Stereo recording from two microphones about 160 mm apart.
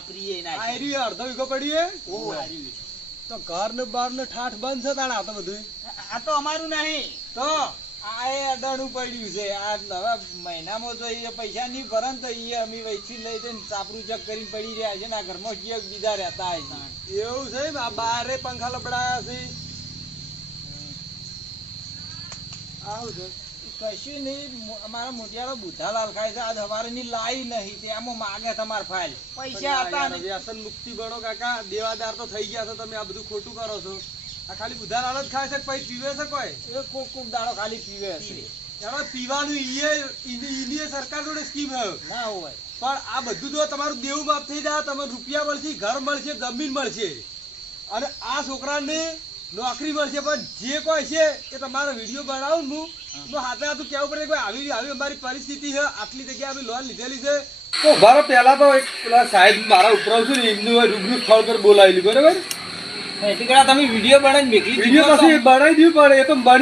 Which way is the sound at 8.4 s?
20° left (ahead or behind).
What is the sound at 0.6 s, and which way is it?
Speech, 5° right (ahead or behind).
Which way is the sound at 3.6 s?
30° right (ahead or behind).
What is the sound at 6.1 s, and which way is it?
A man's voice, 5° left (ahead or behind).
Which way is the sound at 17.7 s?
5° right (ahead or behind).